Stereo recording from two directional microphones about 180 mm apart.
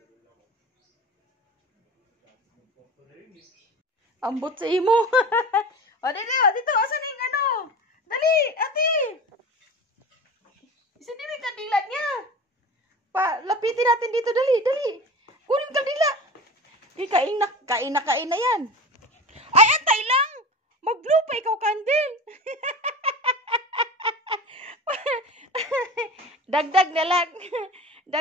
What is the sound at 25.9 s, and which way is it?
Baby laughter, 5° left (ahead or behind).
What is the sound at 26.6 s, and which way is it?
A child's voice, 30° right (ahead or behind).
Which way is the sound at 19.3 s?
35° right (ahead or behind).